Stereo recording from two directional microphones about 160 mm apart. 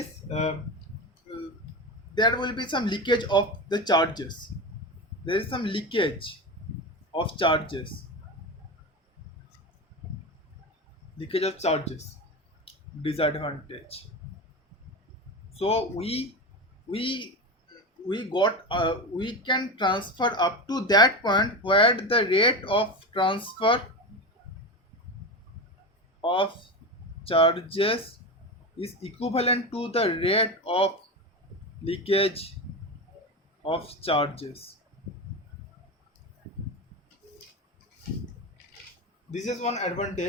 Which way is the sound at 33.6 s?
35° left (ahead or behind).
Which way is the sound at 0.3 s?
45° left (ahead or behind).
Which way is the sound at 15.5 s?
40° left (ahead or behind).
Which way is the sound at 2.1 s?
30° left (ahead or behind).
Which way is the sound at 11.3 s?
40° left (ahead or behind).